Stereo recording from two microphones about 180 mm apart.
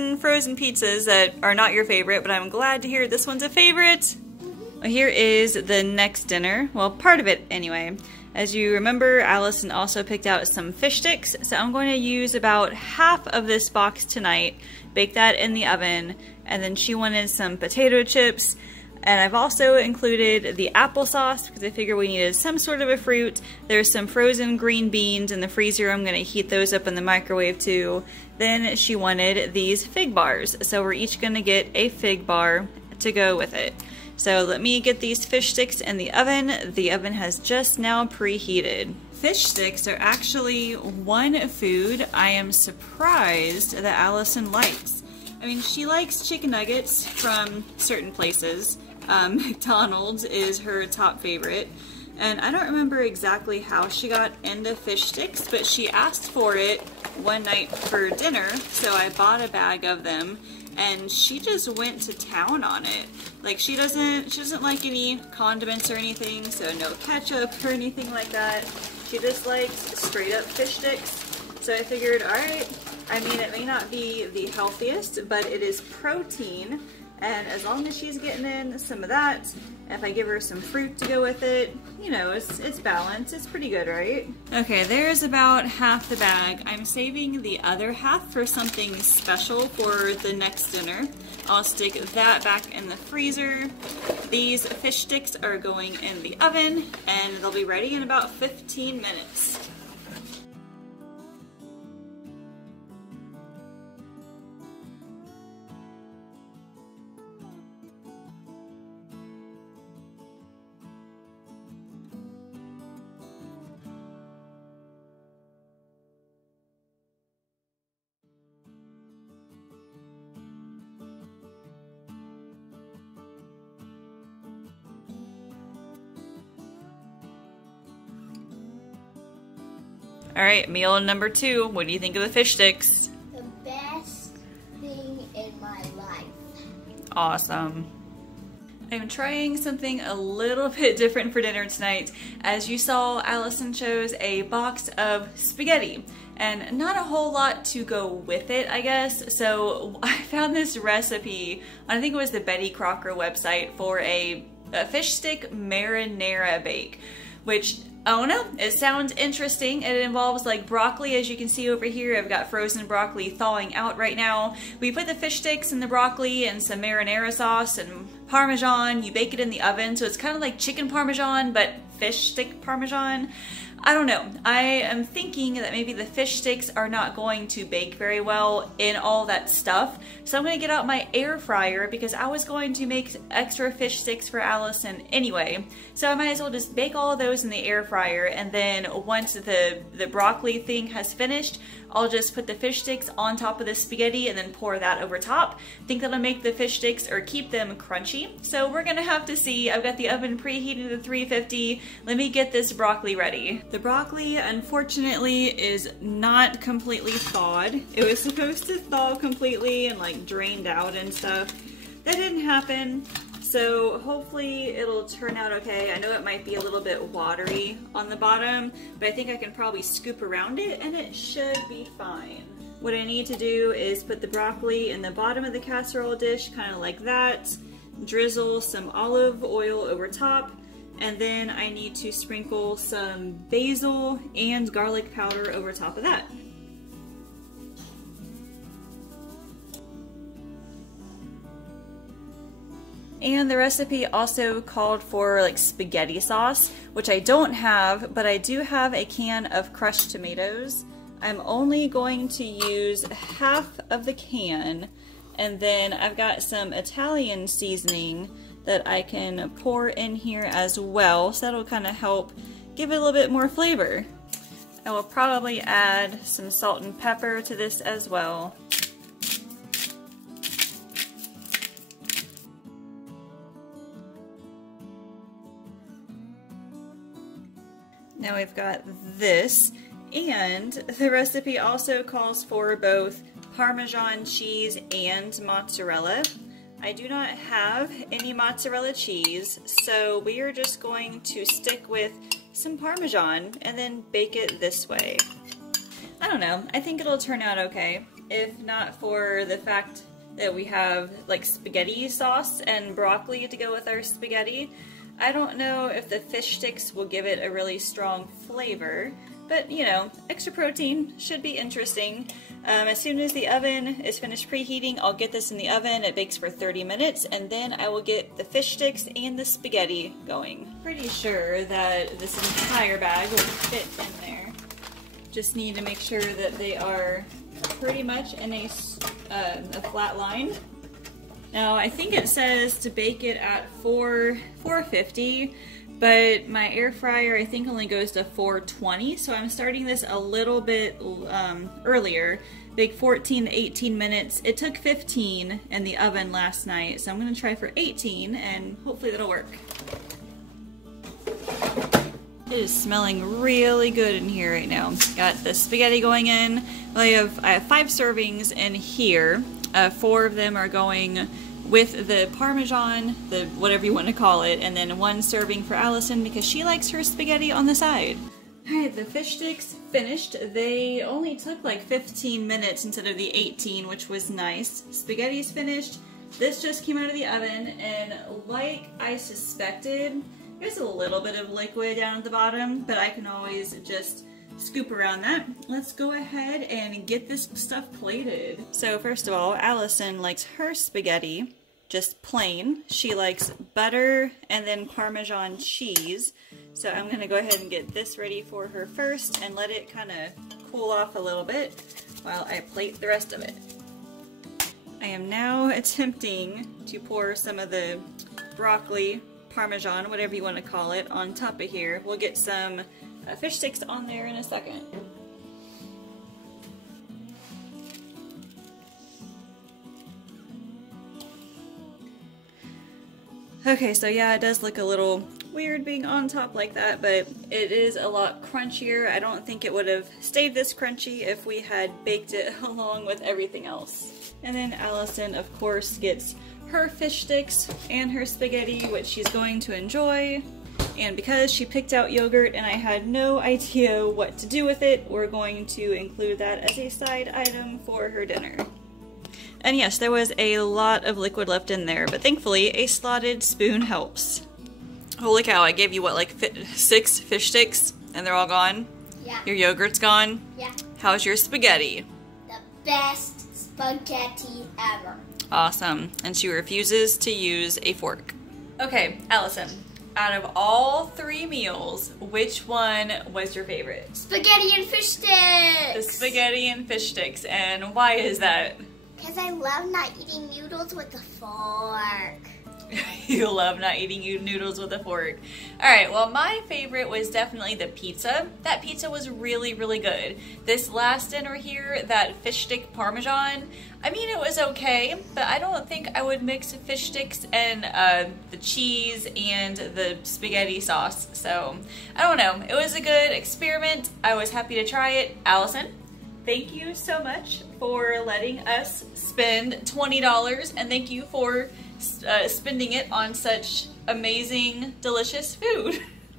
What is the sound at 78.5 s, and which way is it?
Speech, 65° left (ahead or behind).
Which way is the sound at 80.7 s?
90° left.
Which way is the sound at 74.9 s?
70° left (ahead or behind).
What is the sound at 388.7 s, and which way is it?
Speech, 45° right (ahead or behind).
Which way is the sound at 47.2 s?
75° left (ahead or behind).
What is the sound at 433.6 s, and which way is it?
Speech, 15° right (ahead or behind).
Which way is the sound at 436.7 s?
60° right (ahead or behind).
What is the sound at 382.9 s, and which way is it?
Speech, 60° right (ahead or behind).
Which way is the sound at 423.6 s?
55° right (ahead or behind).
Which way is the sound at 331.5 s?
45° right (ahead or behind).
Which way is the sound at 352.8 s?
40° right (ahead or behind).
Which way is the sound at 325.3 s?
60° right (ahead or behind).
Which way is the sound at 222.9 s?
55° left (ahead or behind).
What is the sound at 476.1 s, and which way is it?
A woman's voice, centre (ahead or behind).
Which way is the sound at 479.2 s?
15° left (ahead or behind).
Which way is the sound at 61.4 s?
70° left (ahead or behind).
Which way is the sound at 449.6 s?
Centre (ahead or behind).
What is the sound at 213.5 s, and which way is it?
Speech, 55° left (ahead or behind).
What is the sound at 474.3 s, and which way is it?
A child's voice, 20° left (ahead or behind).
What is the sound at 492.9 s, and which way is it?
A woman's voice, centre (ahead or behind).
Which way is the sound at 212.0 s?
60° left (ahead or behind).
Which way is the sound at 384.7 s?
65° right (ahead or behind).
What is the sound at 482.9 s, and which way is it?
A woman's voice, centre (ahead or behind).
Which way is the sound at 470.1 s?
Centre (ahead or behind).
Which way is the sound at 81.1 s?
65° left (ahead or behind).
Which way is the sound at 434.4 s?
50° right (ahead or behind).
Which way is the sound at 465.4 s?
5° left (ahead or behind).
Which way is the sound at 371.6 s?
55° right (ahead or behind).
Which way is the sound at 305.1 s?
55° left (ahead or behind).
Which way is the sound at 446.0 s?
45° right (ahead or behind).